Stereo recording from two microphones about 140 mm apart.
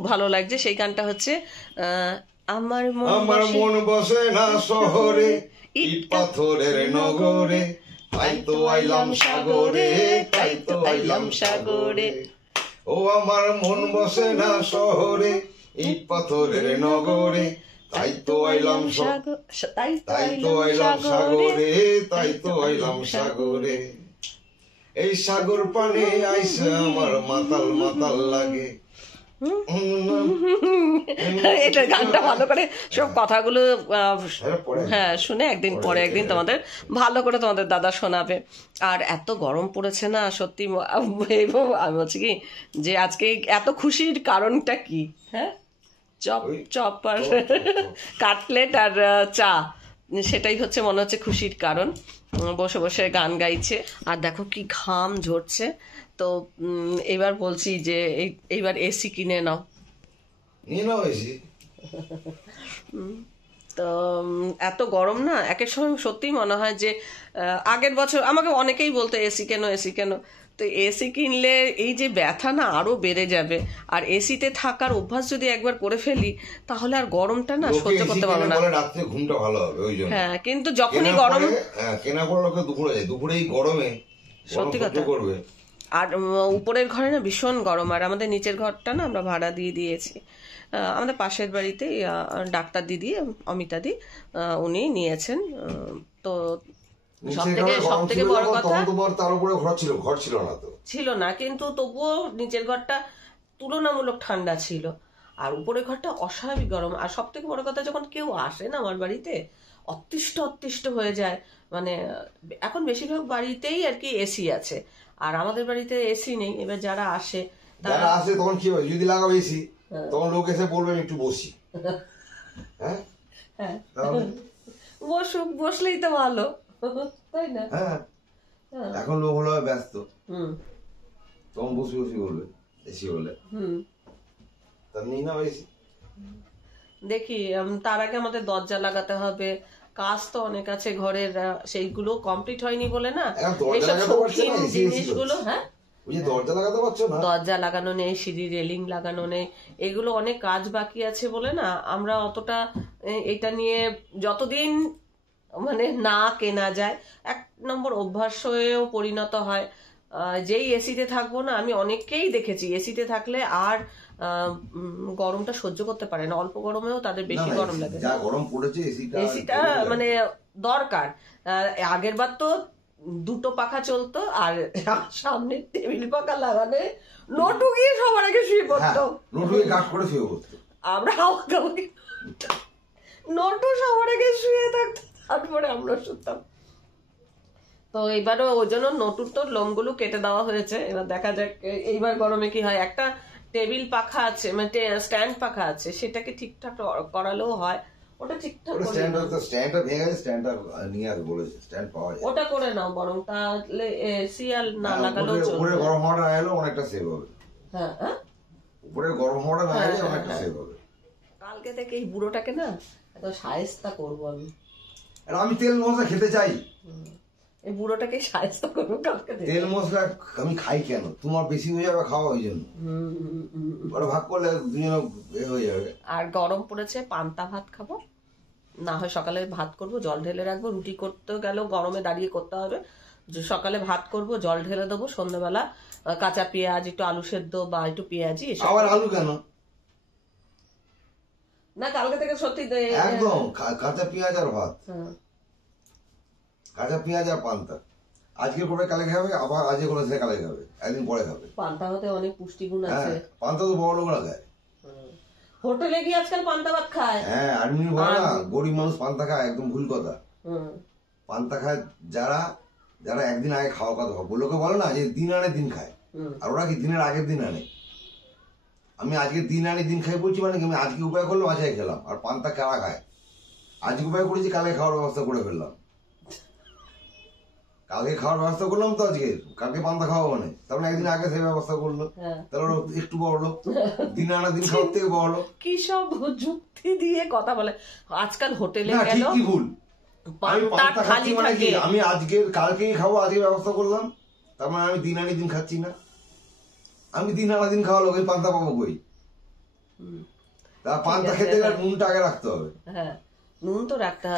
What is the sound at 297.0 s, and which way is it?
A man's voice, 15° right (ahead or behind).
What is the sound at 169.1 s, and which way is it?
Speech, 10° left (ahead or behind).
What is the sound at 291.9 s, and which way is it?
Speech, 15° right (ahead or behind).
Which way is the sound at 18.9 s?
10° left (ahead or behind).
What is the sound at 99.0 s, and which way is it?
Speech, 25° right (ahead or behind).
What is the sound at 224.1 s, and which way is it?
A man's voice, 30° right (ahead or behind).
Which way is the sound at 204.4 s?
10° left (ahead or behind).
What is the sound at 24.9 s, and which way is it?
A man's voice, 30° right (ahead or behind).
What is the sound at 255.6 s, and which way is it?
A woman's voice, 5° left (ahead or behind).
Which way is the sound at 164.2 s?
10° left (ahead or behind).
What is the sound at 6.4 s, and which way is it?
Mantra, 30° right (ahead or behind).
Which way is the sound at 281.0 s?
20° right (ahead or behind).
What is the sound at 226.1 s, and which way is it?
Speech, 10° left (ahead or behind).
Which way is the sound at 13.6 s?
20° right (ahead or behind).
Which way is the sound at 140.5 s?
10° left (ahead or behind).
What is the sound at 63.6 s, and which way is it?
Speech, 10° left (ahead or behind).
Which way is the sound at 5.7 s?
10° left (ahead or behind).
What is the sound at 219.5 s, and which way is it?
A man's voice, 20° right (ahead or behind).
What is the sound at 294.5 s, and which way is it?
A man's voice, 20° right (ahead or behind).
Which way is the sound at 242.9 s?
30° right (ahead or behind).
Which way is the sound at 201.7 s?
15° right (ahead or behind).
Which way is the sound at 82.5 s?
30° right (ahead or behind).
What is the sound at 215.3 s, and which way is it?
A man's voice, 20° right (ahead or behind).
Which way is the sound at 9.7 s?
10° left (ahead or behind).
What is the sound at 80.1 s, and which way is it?
Speech, 10° left (ahead or behind).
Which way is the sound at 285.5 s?
15° left (ahead or behind).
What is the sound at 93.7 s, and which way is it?
A woman's voice, 5° left (ahead or behind).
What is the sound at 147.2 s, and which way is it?
Speech, 10° left (ahead or behind).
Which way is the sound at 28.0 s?
30° right (ahead or behind).